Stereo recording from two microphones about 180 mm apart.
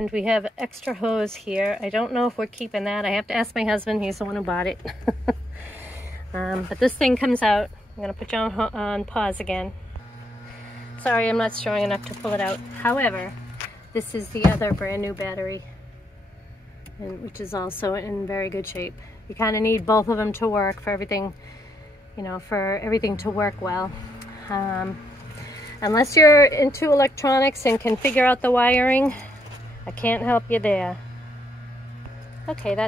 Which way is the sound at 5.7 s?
10° right (ahead or behind).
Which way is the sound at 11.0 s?
10° left (ahead or behind).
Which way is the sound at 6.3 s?
Centre (ahead or behind).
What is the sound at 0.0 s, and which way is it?
Speech, 5° right (ahead or behind).